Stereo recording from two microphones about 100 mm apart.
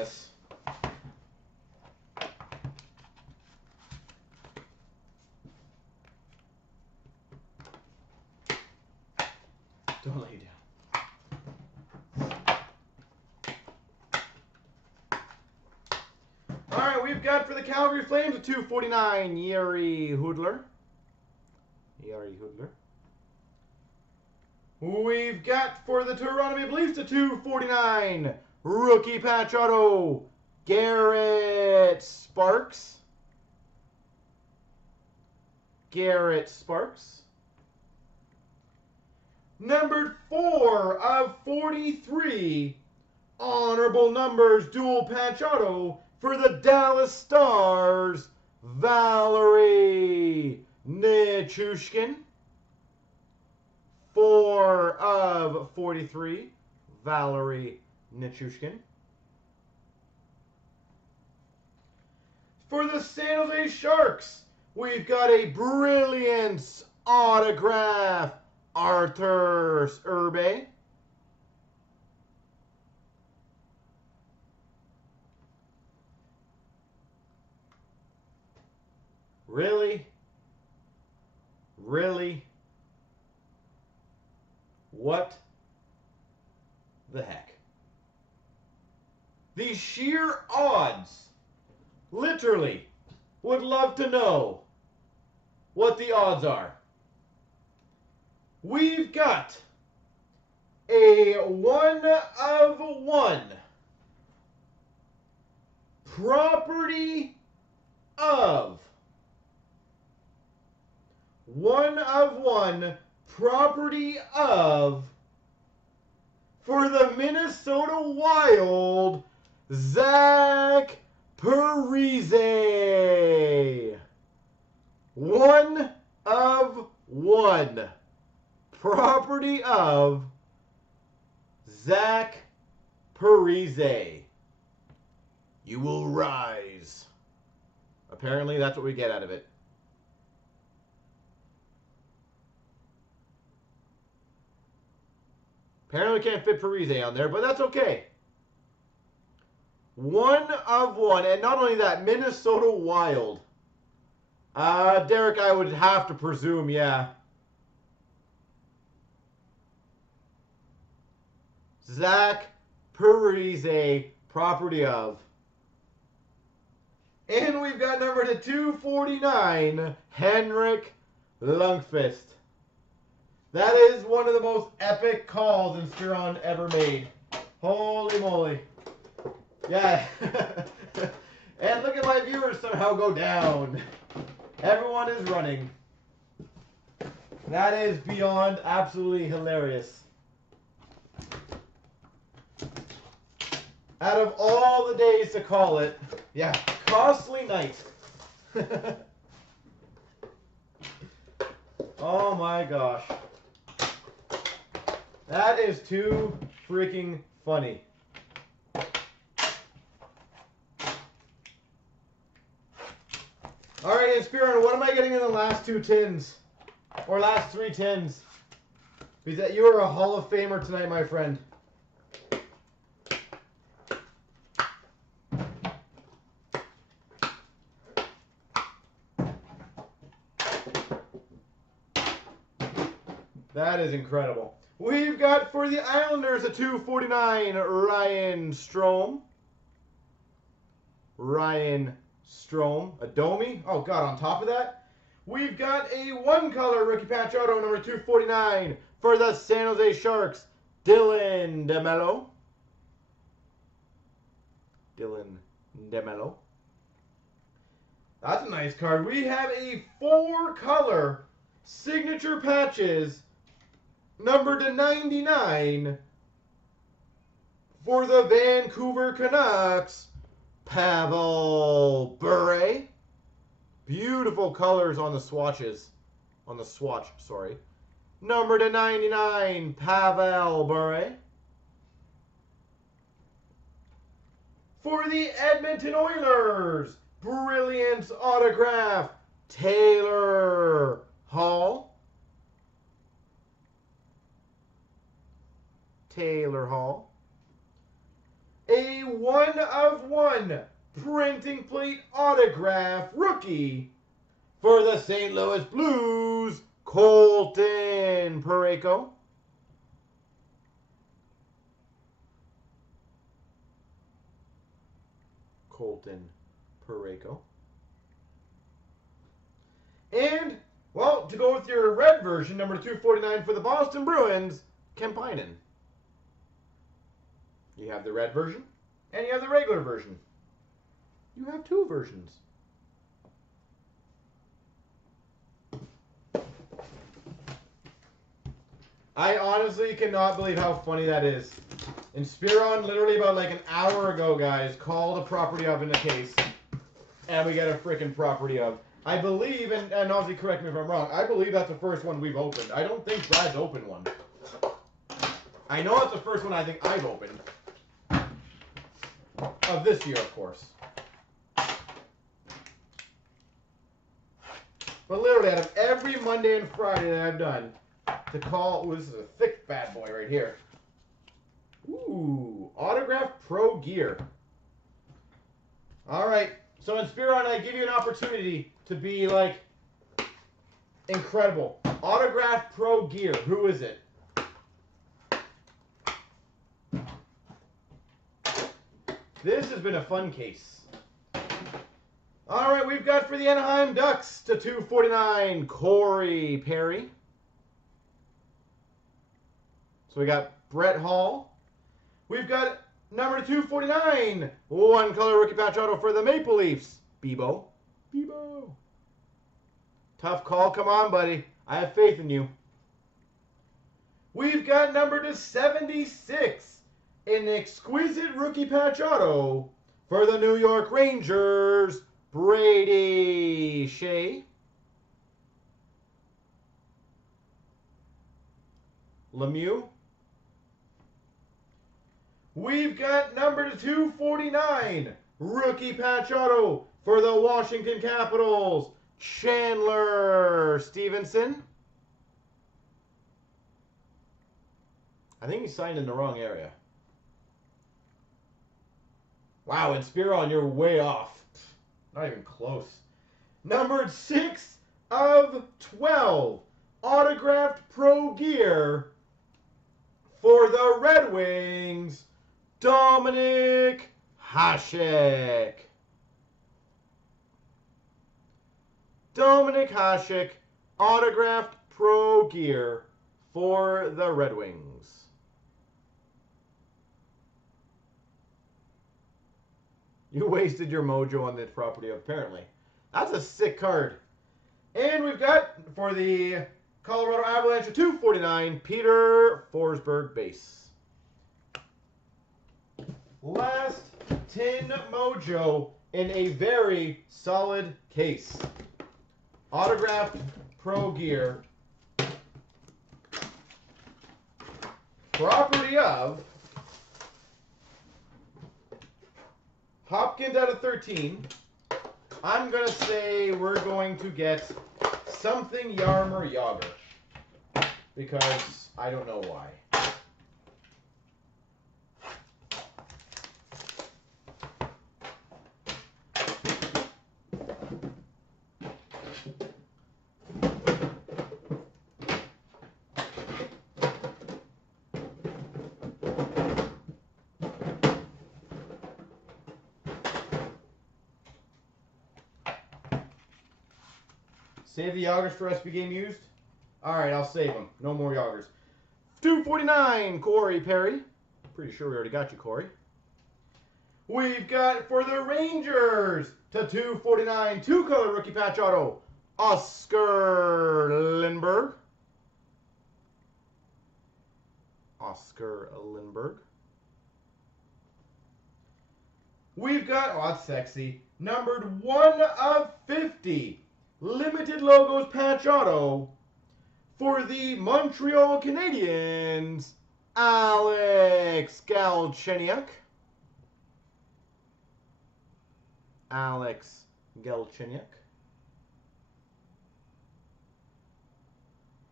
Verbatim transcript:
Don't lay down. All right, we've got for the Calgary Flames a two forty-nine, Jiri Hudler. Jiri Hudler. We've got for the Toronto Maple Leafs a two forty-nine, rookie patch auto, Garrett Sparks. Garrett Sparks. Numbered four of forty-three, honorable numbers dual patch auto for the Dallas Stars, Valerie Nichushkin. four of forty-three, Valerie Nichushkin. For the San Jose Sharks, we've got a Brilliance autograph, Arthur Urbe. Really? Really? What the heck? The sheer odds. Literally. Would love to know what the odds are. We've got a one of one property of one of one property of for the Minnesota Wild, Zach Parise. One of one. Property of Zach Parise. You will rise. Apparently that's what we get out of it. Apparently we can't fit Parise on there, but that's okay. One of one. And not only that, Minnesota Wild. Uh, Derek, I would have to presume, yeah. Zach Parise, property of And we've got number to two forty-nine, Henrik Lundqvist. That is one of the most epic calls in Spearon ever made. Holy moly. Yeah. And look at my viewers somehow go down. Everyone is running. That is beyond absolutely hilarious. Out of all the days to call it, yeah, costly night. Oh my gosh. That is too freaking funny. Alright, Spearon, what am I getting in the last two tins? Or last three tins? Because that you are a Hall of Famer tonight, my friend. That is incredible. We've got for the Islanders a two forty-nine, Ryan Strome. Ryan Strome. A Domi. Oh, God, on top of that, we've got a one-color rookie patch auto, number two forty-nine, for the San Jose Sharks, Dylan DeMello. Dylan DeMello. That's a nice card. We have a four-color signature patches, number to ninety-nine, for the Vancouver Canucks, Pavel Bure. Beautiful colors on the swatches. On the swatch, sorry. Number to ninety-nine, Pavel Bure. For the Edmonton Oilers, brilliant autograph, Taylor Hall. Taylor Hall. A one of one printing plate autograph rookie for the Saint Louis Blues, Colton Parayko. Colton Parayko. And, well, to go with your red version, number two forty-nine for the Boston Bruins, Kemppainen. You have the red version, and you have the regular version. You have two versions. I honestly cannot believe how funny that is. And Spiron, literally about like an hour ago, guys, called a property of in the case. And we get a freaking property of. I believe, and, and obviously correct me if I'm wrong, I believe that's the first one we've opened. I don't think Brad's opened one. I know it's the first one I think I've opened. Of this year, of course. But literally, out of every Monday and Friday that I've done, to call, ooh, this is a thick bad boy right here. Ooh, autograph pro gear. All right, so in Spiron, I give you an opportunity to be like incredible. Autograph pro gear. Who is it? This has been a fun case. All right, we've got for the Anaheim Ducks to two forty-nine, Corey Perry. So we got Brett Hall. We've got number two forty-nine, one color rookie patch auto for the Maple Leafs, Bebo. Bebo. Tough call. Come on, buddy. I have faith in you. We've got number to seventy-six, an exquisite rookie patch auto for the New York Rangers, Brady Shea. Lemieux. We've got number to two forty-nine, rookie patch auto for the Washington Capitals, Chandler Stevenson. I think he signed in the wrong area. Wow, and Spiron, you're way off. Not even close. Numbered six of twelve, autographed pro gear for the Red Wings, Dominik Hasek. Dominik Hasek, autographed pro gear for the Red Wings. You wasted your mojo on this property, apparently. That's a sick card. And we've got, for the Colorado Avalanche, two forty-nine, Peter Forsberg base. Last tin mojo in a very solid case. Autographed pro gear. Property of Hopkins out of thirteen. I'm going to say we're going to get something Jaromir Jagr. Because I don't know why. Save the Jagrs for recipe game used? Alright, I'll save them. No more Jagrs. two forty-nine, Corey Perry. Pretty sure we already got you, Corey. We've got for the Rangers to two forty-nine, two-color rookie patch auto, Oscar Lindberg. Oscar Lindberg. We've got, oh, that's sexy, numbered one of fifty. Limited logos patch auto for the Montreal Canadiens, Alex Galchenyuk. Alex Galchenyuk.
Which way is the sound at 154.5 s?
35° right (ahead or behind).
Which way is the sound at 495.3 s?
30° right (ahead or behind).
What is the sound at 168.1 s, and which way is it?
Speech, 25° right (ahead or behind).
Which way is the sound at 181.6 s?
40° right (ahead or behind).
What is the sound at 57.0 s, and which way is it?
Speech, 35° right (ahead or behind).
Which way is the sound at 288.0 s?
30° right (ahead or behind).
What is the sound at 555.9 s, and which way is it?
Speech, 30° left (ahead or behind).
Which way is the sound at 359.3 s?
20° right (ahead or behind).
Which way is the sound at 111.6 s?
35° right (ahead or behind).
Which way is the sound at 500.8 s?
25° right (ahead or behind).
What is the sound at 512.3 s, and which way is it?
Speech, 40° right (ahead or behind).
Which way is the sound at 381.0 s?
35° right (ahead or behind).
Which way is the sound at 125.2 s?
35° right (ahead or behind).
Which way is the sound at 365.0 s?
40° right (ahead or behind).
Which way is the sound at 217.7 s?
40° right (ahead or behind).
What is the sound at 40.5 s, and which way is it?
A man's voice, 25° right (ahead or behind).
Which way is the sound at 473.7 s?
40° right (ahead or behind).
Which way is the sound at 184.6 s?
40° right (ahead or behind).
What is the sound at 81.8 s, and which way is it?
Speech, 35° right (ahead or behind).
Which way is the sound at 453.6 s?
40° right (ahead or behind).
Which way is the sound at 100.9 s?
35° right (ahead or behind).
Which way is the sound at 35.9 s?
35° right (ahead or behind).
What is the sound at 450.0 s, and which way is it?
Speech, 45° right (ahead or behind).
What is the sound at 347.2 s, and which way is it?
Speech, 40° right (ahead or behind).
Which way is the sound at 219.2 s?
35° right (ahead or behind).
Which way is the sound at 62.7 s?
30° right (ahead or behind).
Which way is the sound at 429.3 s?
40° right (ahead or behind).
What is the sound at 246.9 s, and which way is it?
A man's voice, 30° right (ahead or behind).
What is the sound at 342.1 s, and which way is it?
Speech, 35° right (ahead or behind).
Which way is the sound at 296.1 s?
30° right (ahead or behind).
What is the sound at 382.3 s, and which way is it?
Speech, 45° right (ahead or behind).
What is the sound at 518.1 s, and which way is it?
Speech, 30° right (ahead or behind).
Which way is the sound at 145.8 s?
35° right (ahead or behind).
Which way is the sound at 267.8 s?
35° right (ahead or behind).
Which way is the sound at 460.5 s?
35° right (ahead or behind).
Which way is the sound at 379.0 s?
40° right (ahead or behind).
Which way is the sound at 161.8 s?
35° right (ahead or behind).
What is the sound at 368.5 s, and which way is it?
Speech, 30° right (ahead or behind).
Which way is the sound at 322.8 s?
30° right (ahead or behind).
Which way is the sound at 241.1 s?
35° right (ahead or behind).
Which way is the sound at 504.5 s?
25° right (ahead or behind).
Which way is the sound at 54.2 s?
35° right (ahead or behind).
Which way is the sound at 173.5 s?
30° right (ahead or behind).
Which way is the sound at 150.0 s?
30° right (ahead or behind).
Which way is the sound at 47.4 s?
30° right (ahead or behind).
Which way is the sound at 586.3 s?
35° right (ahead or behind).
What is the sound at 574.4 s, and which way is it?
A man's voice, 30° right (ahead or behind).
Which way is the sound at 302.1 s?
30° right (ahead or behind).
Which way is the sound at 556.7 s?
30° right (ahead or behind).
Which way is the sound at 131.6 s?
40° right (ahead or behind).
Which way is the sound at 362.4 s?
35° right (ahead or behind).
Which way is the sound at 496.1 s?
40° right (ahead or behind).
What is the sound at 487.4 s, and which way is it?
Speech, 25° right (ahead or behind).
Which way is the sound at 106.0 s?
35° right (ahead or behind).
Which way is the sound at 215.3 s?
20° right (ahead or behind).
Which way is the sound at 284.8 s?
25° right (ahead or behind).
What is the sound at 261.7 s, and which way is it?
A man's voice, 35° right (ahead or behind).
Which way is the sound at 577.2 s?
35° right (ahead or behind).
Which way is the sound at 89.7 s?
30° right (ahead or behind).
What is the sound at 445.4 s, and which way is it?
Speech, 40° right (ahead or behind).